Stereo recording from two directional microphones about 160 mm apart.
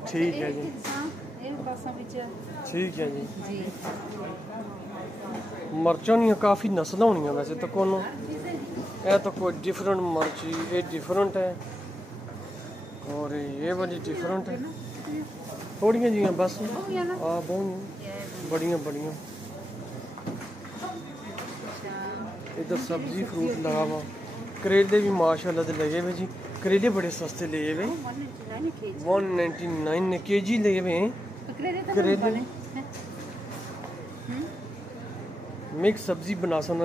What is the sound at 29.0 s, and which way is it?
Speech, centre (ahead or behind).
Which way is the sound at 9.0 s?
Centre (ahead or behind).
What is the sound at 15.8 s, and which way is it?
Speech, centre (ahead or behind).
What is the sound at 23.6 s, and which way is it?
Speech, 15° left (ahead or behind).